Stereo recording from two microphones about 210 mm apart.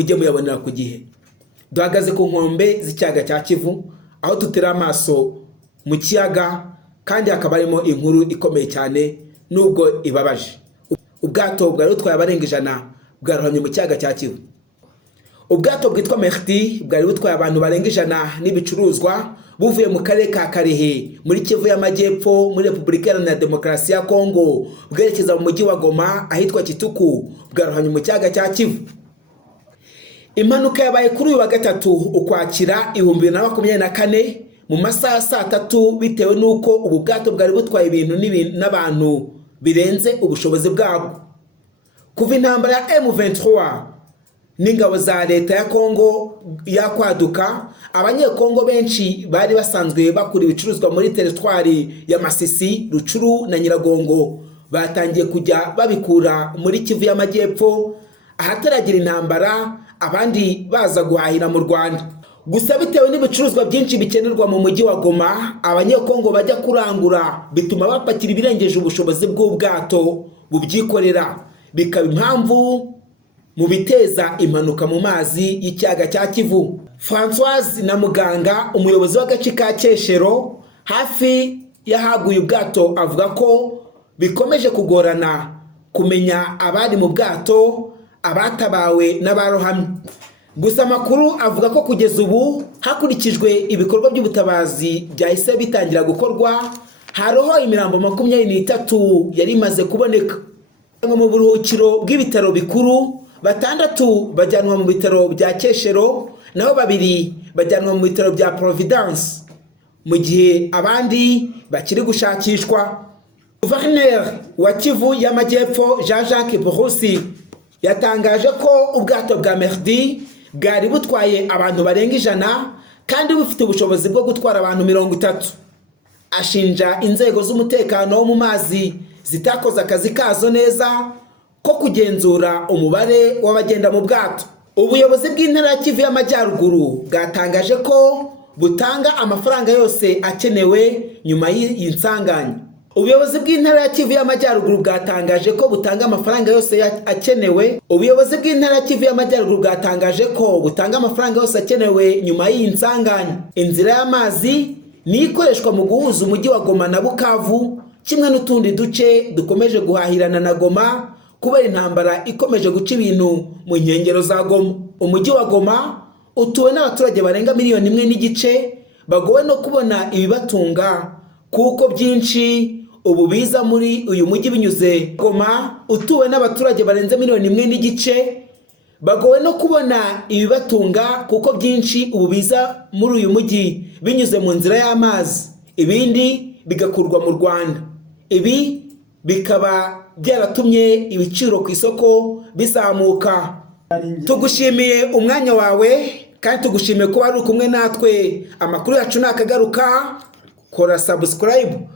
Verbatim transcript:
mujye muyabonera ku gihe. Duhagaze ku nkombe z'ikiyaga cya Kivu aho tutera amaso mu kiyaga kandi hakaba harimo inkuru ikomeye cyane nubwo ibabaje. Ubwato bwari butwaye abarenga ijana bwarohamye mu kiyaga cya Kivu. Ubwato bwitwa Merti bwari butwaye abantu barenga ijana n'ibicuruzwa buvuye mu karere ka Karehe muri Kivu y'Amajyepfo muri Repubulika Iharanira Demokarasi ya Kongo bwerekeza mu mujyi wa Goma ahitwa Kituku, bwarohamye mu kiyaga cya Kivu. Impanuka yabaye kuri uyu wa gatatu Ukwakira ibihumbi bibiri na makumyabiri na kane mu masaha ya saa tatu bitewe nuko ubu bwato bwari butwaye ibintu n'abantu birenze ubushobozi bwabwo. Kuva intambara ya M vingt-trois n'ingabo za leta ya Kongo yakwaduka, abanyekongo benshi bari basanzwe bakura ibicuruzwa muri teritwari ya Masisi, Rucuru na Nyiragongo batangiye kujya babikura muri Kivu y'Amajyepfo ahataragira intambara, abandi baza guhahira mu Rwanda. Gusa bitewe n'ibicuruzwa byinshi bikenerwa mu mujyi wa Goma, abanyekongo bajya kurangura bituma bapakira ibirengeje ubushobozi bw'ubwato bubyikorera, bikaba impamvu mu biteza impanuka mu mazi y'ikiyaga cya Kivu. Françoise na Muganga, umuyobozi w'agace ka Cyeshero hafi yahaguye ubwato, avuga ko bikomeje kugorana kumenya abari mu bwato, abatabawe n'abarohamye. Gusa amakuru avuga ko kugeza ubu hakurikijwe ibikorwa by'ubutabazi byahise bitangira gukorwa, haroho imirambo makumyabiri n'itatu yari imaze kuboneka. Mu buruhukiro bw'ibitaro bikuru, batandatu bajyanwa mu bitaro bya Cyeshero naho babiri bajyanwa mu bitaro bya Providence, mu gihe abandi bakiri gushakishwa. Guverineri wa Kivu y'Amajyepfo Jean-Jacques Purusi yatangaje ko ubwato bwa Merdi bwari butwaye abantu barenga ijana kandi bufite ubushobozi bwo gutwara abantu mirongo itatu. Ashinja inzego z'umutekano wo mu mazi zitakoze akazi kazo neza ko kugenzura umubare w'abagenda mu bwato. Ubuyobozi bw'intara ya Kivu y'Amajyaruguru bwatangaje ko butanga amafaranga yose akenewe nyuma y'insanganya. Ubuyobozi bw'intara ya Kivu y'Amajyaruguru bwatangaje ko butanga amafaranga yose akenewe. Ubuyobozi bw'intara ya Kivu y'Amajyaruguru bwatangaje ko butanga amafaranga yose akenewe nyuma y'insanganya. Inzira y'amazi ni ikoreshwa mu guhuza umujyi wa Goma na Bukavu, kimwe n'utundi duce dukomeje guhahirana na Goma kubera intambara ikomeje guca ibintu mu nkengero za Goma. Umujyi wa Goma utuwe n'abaturage barenga miliyoni imwe n'igice, bagowe no kubona ibibatunga kuko byinshi ubu biza muri uyu mujyi binyuze Goma. Utuwe n'abaturage barenze miliyoni imwe n'igice, bagowe no kubona ibibatunga kuko byinshi ubu biza muri uyu mujyi binyuze mu nzira y'amazi, ibindi bigakurwa mu Rwanda. Ibi bikaba byaratumye ibiciro ku isoko bizamuka. Tugushimiye umwanya wawe kandi tugushimiye ko wari kumwe natwe. Amakuru yacu nakagaruka, kora subscribe.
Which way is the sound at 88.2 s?
60° left (ahead or behind).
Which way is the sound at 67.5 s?
60° left (ahead or behind).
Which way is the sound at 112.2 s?
50° left (ahead or behind).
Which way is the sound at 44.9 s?
55° left (ahead or behind).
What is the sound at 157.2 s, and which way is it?
A woman's voice, 50° left (ahead or behind).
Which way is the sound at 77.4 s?
65° left (ahead or behind).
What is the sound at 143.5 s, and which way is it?
Speech, 55° left (ahead or behind).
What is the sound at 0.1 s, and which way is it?
Speech, 50° left (ahead or behind).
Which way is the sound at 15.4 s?
60° left (ahead or behind).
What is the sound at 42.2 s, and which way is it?
A man's voice, 55° left (ahead or behind).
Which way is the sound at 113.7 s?
60° left (ahead or behind).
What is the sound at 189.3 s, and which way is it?
A man's voice, 55° left (ahead or behind).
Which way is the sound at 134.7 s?
60° left (ahead or behind).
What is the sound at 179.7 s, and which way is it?
A man's voice, 55° left (ahead or behind).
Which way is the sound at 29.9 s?
60° left (ahead or behind).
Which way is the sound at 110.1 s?
55° left (ahead or behind).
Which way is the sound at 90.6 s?
60° left (ahead or behind).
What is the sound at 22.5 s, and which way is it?
Speech, 55° left (ahead or behind).